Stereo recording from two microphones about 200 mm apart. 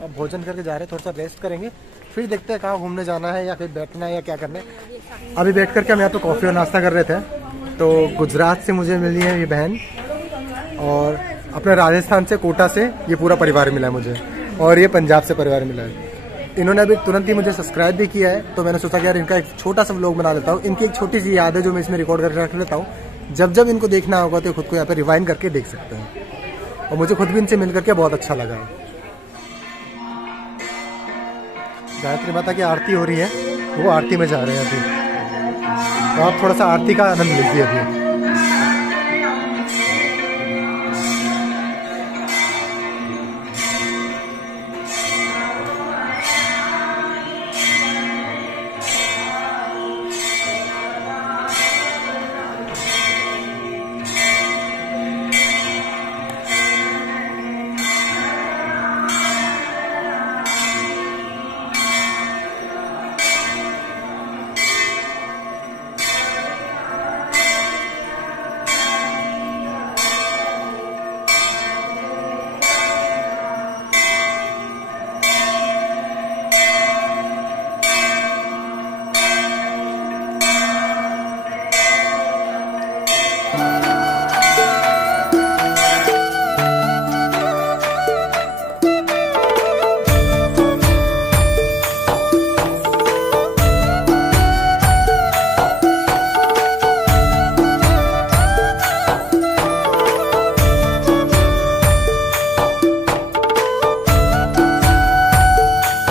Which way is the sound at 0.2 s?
5° right (ahead or behind).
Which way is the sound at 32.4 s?
5° left (ahead or behind).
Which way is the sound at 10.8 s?
15° right (ahead or behind).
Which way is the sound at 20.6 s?
25° right (ahead or behind).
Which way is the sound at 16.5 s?
10° right (ahead or behind).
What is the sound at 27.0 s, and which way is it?
Speech, 10° right (ahead or behind).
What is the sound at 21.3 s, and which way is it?
Speech, 10° right (ahead or behind).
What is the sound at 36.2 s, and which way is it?
Speech, 5° left (ahead or behind).